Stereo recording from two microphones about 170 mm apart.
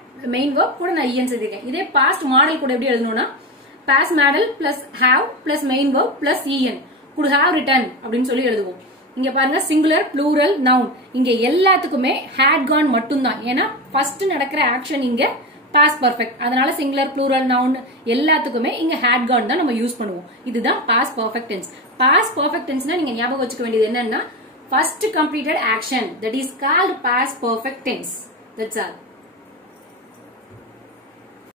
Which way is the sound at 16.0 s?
90° right.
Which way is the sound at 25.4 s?
60° right (ahead or behind).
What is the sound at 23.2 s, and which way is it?
Speech, 65° right (ahead or behind).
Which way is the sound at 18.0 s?
90° right.